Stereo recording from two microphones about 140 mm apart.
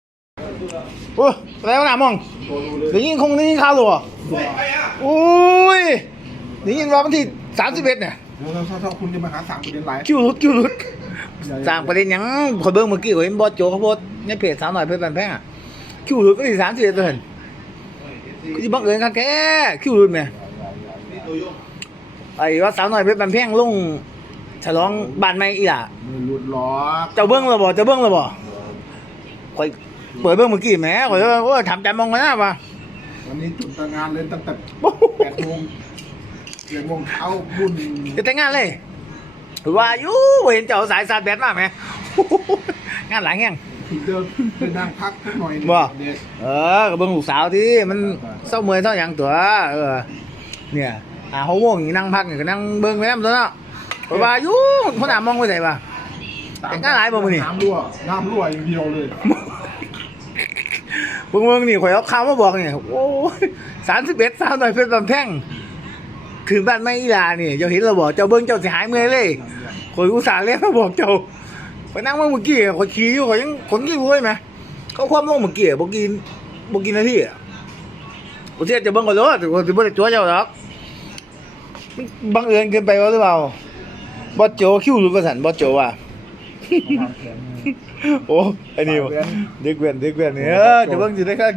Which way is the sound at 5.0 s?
5° left (ahead or behind).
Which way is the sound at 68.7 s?
15° left (ahead or behind).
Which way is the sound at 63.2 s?
15° left (ahead or behind).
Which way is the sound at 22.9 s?
15° left (ahead or behind).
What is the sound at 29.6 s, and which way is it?
Speech, 10° left (ahead or behind).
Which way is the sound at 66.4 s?
15° left (ahead or behind).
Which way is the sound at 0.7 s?
5° left (ahead or behind).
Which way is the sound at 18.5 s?
10° left (ahead or behind).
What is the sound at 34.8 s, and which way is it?
Speech, 10° left (ahead or behind).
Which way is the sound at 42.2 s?
Centre (ahead or behind).